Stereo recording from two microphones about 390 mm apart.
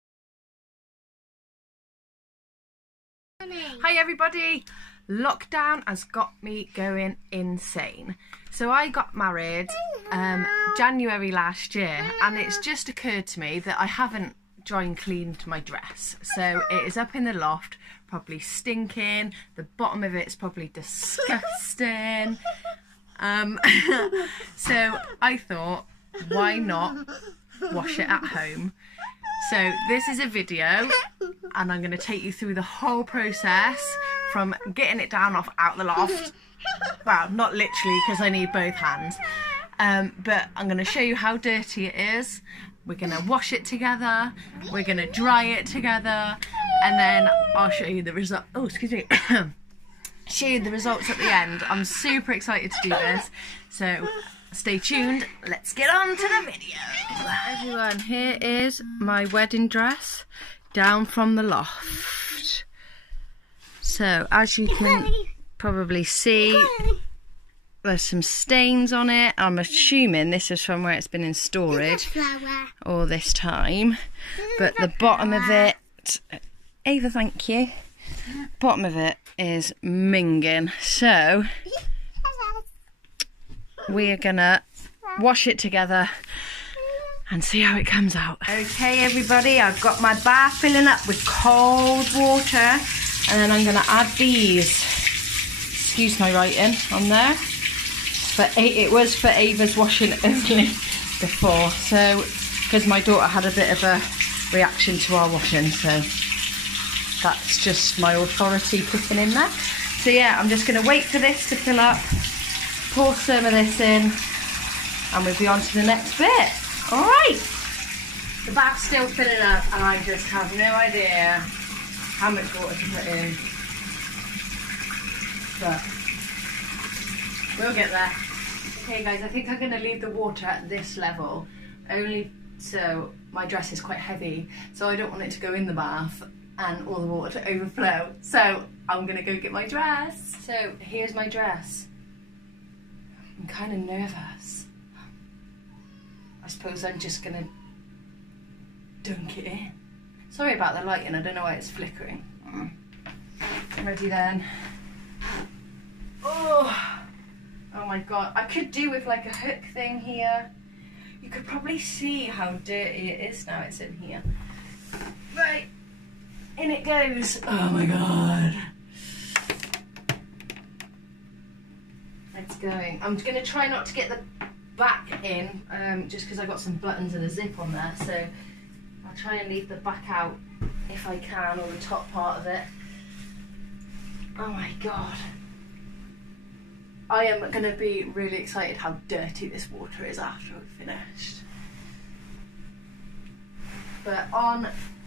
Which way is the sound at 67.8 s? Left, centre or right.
Centre.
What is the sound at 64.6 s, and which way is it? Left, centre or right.
Speech, centre.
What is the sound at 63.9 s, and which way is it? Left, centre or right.
Speech, centre.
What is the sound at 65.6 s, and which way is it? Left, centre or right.
Speech, centre.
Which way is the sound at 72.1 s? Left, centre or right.
Left.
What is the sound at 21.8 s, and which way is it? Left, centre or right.
Speech, centre.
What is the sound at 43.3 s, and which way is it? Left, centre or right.
Speech, centre.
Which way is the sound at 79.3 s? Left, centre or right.
Centre.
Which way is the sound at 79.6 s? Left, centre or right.
Centre.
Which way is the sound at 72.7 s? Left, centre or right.
Centre.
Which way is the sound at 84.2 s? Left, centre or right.
Centre.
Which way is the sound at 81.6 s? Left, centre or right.
Centre.